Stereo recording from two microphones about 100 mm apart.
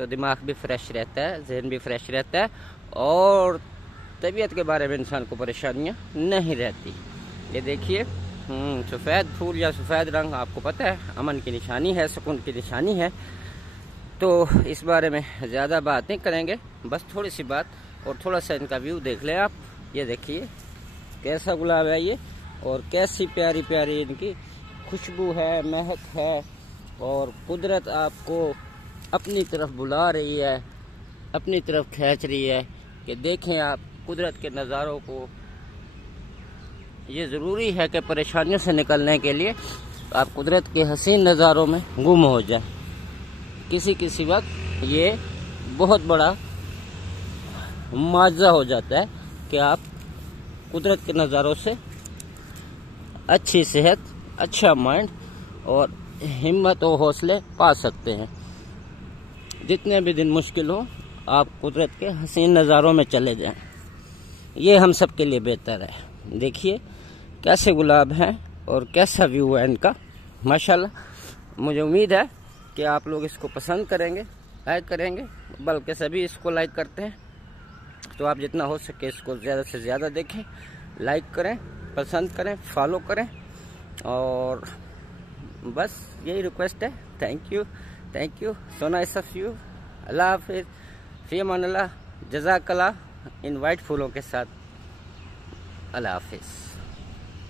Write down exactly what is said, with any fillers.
तो दिमाग भी फ्रेश रहता है, जहन भी फ्रेश रहता है और तबीयत के बारे में इंसान को परेशानियाँ नहीं रहती। ये देखिए सफ़ेद फूल या सफ़ेद रंग आपको पता है अमन की निशानी है, सुकून की निशानी है। तो इस बारे में ज़्यादा बात नहीं करेंगे, बस थोड़ी सी बात और थोड़ा सा इनका व्यू देख लें आप। ये देखिए कैसा गुलाब है ये और कैसी प्यारी प्यारी इनकी खुशबू है, महक है और कुदरत आपको अपनी तरफ बुला रही है, अपनी तरफ खींच रही है कि देखें आप कुदरत के नज़ारों को। ये ज़रूरी है कि परेशानियों से निकलने के लिए आप कुदरत के हसीन नज़ारों में गुम हो जाए। किसी किसी वक्त ये बहुत बड़ा मुआवजा हो जाता है कि आप कुदरत के नज़ारों से अच्छी सेहत, अच्छा माइंड और हिम्मत और हौसले पा सकते हैं। जितने भी दिन मुश्किल हो आप कुदरत के हसीन नज़ारों में चले जाएं, ये हम सब के लिए बेहतर है। देखिए कैसे गुलाब हैं और कैसा व्यू है इनका, माशाल्लाह। मुझे उम्मीद है कि आप लोग इसको पसंद करेंगे, लाइक करेंगे, बल्कि सभी इसको लाइक करते हैं। तो आप जितना हो सके इसको ज़्यादा से ज़्यादा देखें, लाइक करें, पसंद करें, फॉलो करें और बस यही रिक्वेस्ट है। Thank you thank you so nice of you. अल्लाह हाफिज़, फी अमान अल्लाह, जज़ाकल्लाह इन वाइट फूलों के साथ। अल्लाह हाफिज़।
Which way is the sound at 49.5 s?
65° left (ahead or behind).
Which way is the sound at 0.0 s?
15° left (ahead or behind).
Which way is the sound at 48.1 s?
50° left (ahead or behind).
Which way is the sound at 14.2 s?
20° right (ahead or behind).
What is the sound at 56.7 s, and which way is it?
Speech, 50° left (ahead or behind).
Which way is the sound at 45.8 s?
50° left (ahead or behind).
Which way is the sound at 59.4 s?
90° left.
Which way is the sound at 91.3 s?
5° left (ahead or behind).